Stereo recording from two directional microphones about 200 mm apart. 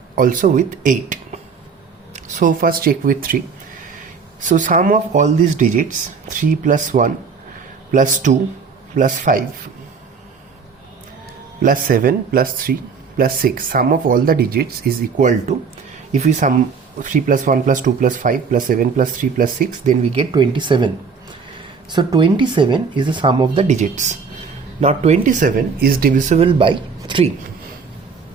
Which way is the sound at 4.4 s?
40° right (ahead or behind).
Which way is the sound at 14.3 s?
50° right (ahead or behind).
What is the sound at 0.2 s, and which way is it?
Speech, 40° right (ahead or behind).